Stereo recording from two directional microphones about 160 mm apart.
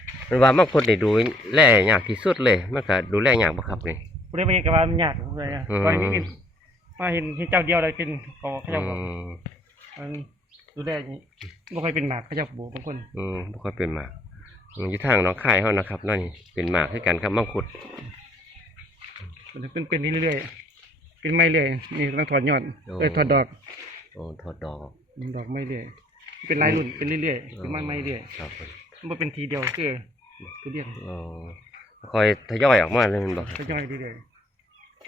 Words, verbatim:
มันว่ามังคุดได้ดูแลยากที่สุดเลยมันก็ดูแลยากบ่ครับนี่บ่ได้ไปกับว่ามันยากเลยอ่ะว่านี่เป็นมาเห็นเห็นเจ้าเดียวเลยเป็นก็เขาเจ้าบอกมันดูแลนี่บ่ค่อยเป็นหมากเขาเจ้าบ่บางคนอืมบ่ค่อยเป็นหมากอยู่ทางหนองคายเฮานะครับนั่นนี่เป็นหมากคือกันครับมังคุดมันเป็นเป็นเรื่อยๆเป็นไม้เรื่อยนี่ต้องถอดยอดเอ้ยถอดดอกโอ้ถอดดอกดอกไม้เรื่อยเป็นลายรุ่นเป็นเรื่อยๆเป็นไม้ไม้เรื่อยครับมันเป็นทีเดียวคือคือเดียวอ๋อคอยทยอยออกมาเลยมันบอกทยอยเรื่อย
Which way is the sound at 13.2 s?
15° right (ahead or behind).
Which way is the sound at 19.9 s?
55° right (ahead or behind).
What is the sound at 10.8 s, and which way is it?
Speech, 20° right (ahead or behind).